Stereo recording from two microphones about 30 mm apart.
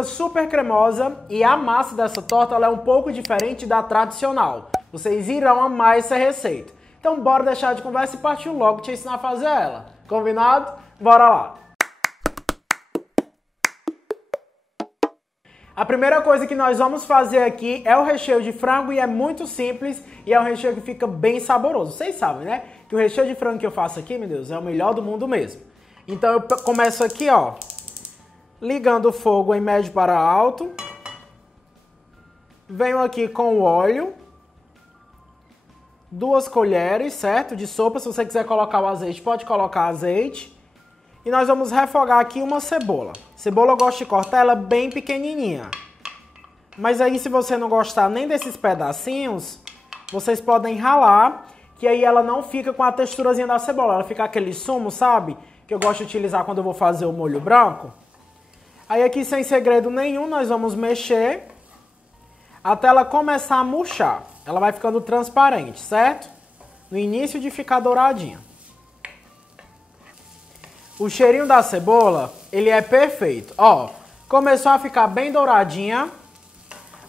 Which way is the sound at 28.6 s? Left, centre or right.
Centre.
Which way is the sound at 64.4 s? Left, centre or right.
Centre.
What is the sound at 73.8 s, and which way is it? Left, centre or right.
Speech, centre.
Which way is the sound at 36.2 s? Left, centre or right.
Centre.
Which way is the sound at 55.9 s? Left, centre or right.
Left.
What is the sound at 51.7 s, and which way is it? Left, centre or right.
Speech, left.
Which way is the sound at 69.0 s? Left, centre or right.
Right.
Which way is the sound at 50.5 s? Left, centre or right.
Centre.